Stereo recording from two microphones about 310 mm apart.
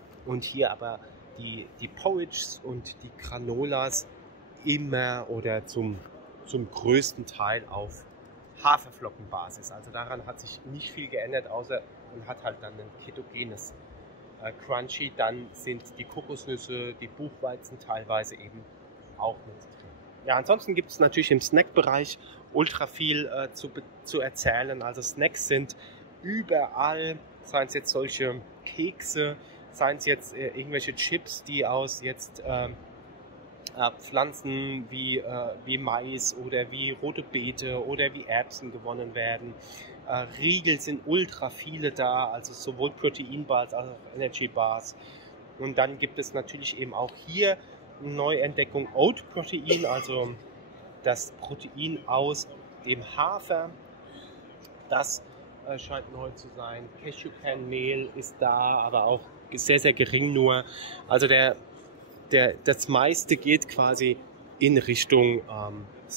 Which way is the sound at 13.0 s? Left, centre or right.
Centre.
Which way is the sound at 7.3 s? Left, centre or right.
Centre.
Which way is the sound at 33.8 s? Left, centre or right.
Centre.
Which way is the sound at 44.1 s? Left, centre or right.
Centre.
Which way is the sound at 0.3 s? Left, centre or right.
Centre.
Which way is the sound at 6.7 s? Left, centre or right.
Right.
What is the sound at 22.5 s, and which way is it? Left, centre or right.
Speech, right.